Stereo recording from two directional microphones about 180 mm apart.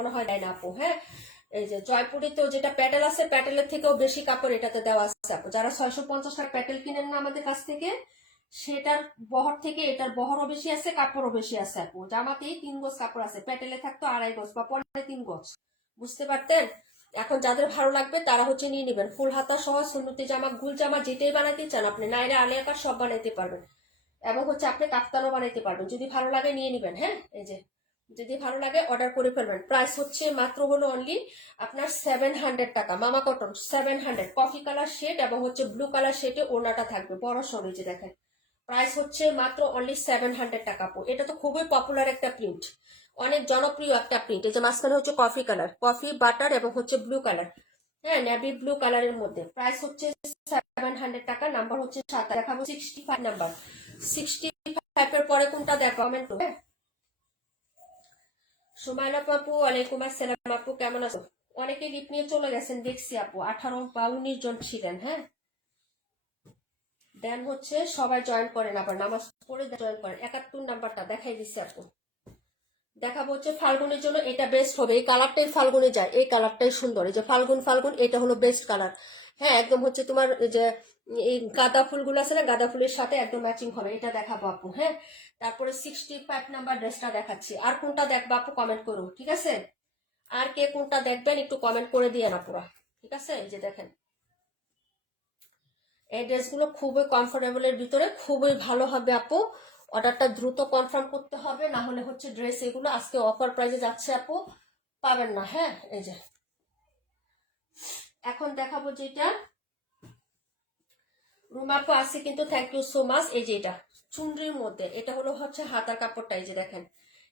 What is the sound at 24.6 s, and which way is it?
A woman's voice, 30° left (ahead or behind).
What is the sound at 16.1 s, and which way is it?
A woman's voice, 30° left (ahead or behind).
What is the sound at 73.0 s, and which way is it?
A woman's voice, 25° left (ahead or behind).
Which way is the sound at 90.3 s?
30° left (ahead or behind).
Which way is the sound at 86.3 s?
35° left (ahead or behind).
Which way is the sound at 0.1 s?
30° left (ahead or behind).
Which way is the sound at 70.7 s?
30° left (ahead or behind).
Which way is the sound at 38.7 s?
30° left (ahead or behind).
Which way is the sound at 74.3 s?
35° left (ahead or behind).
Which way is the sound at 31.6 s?
35° left (ahead or behind).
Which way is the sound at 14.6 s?
35° left (ahead or behind).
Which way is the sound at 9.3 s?
30° left (ahead or behind).